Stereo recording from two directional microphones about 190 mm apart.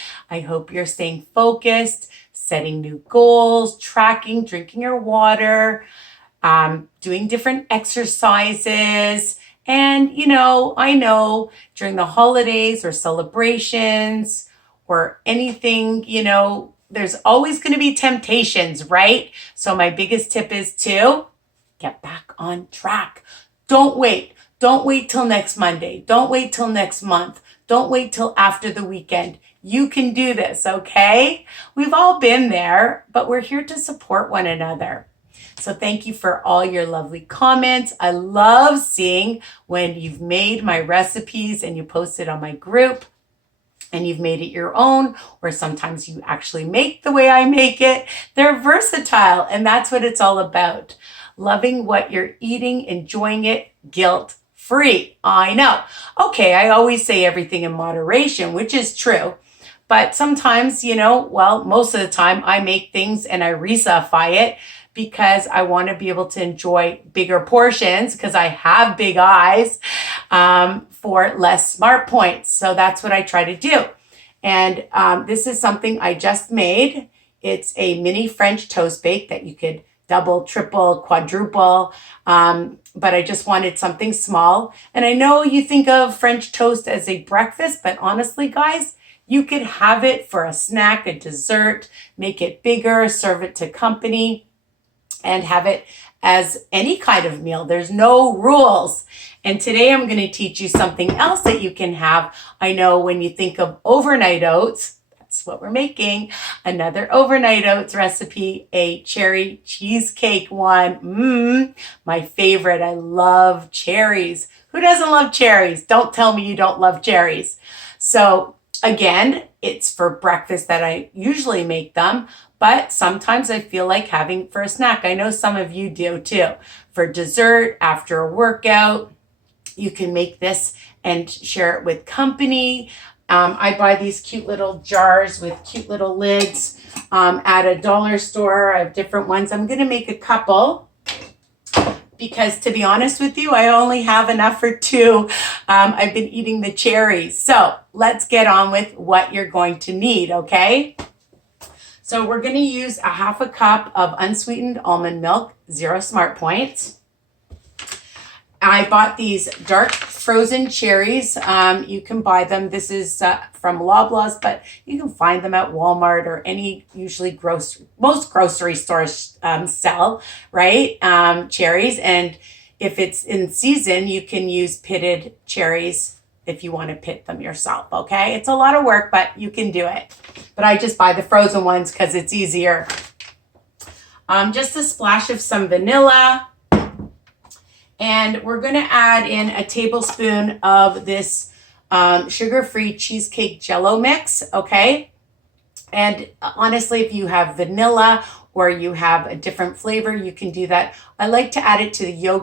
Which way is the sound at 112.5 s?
10° right (ahead or behind).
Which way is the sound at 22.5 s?
10° right (ahead or behind).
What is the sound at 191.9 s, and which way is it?
A woman's voice, 10° right (ahead or behind).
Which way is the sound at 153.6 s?
10° right (ahead or behind).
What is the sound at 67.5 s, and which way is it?
Speech, 5° right (ahead or behind).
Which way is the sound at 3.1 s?
10° right (ahead or behind).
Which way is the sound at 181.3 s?
10° right (ahead or behind).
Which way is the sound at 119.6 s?
10° right (ahead or behind).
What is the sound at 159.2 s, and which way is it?
Speech, 15° right (ahead or behind).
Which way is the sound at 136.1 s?
5° right (ahead or behind).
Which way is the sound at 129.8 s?
10° right (ahead or behind).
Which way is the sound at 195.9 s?
10° right (ahead or behind).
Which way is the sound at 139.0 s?
10° right (ahead or behind).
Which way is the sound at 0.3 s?
5° right (ahead or behind).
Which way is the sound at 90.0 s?
10° right (ahead or behind).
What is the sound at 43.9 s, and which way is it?
Speech, 5° right (ahead or behind).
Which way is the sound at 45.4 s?
5° right (ahead or behind).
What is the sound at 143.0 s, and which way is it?
Speech, 15° right (ahead or behind).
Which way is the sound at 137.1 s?
15° right (ahead or behind).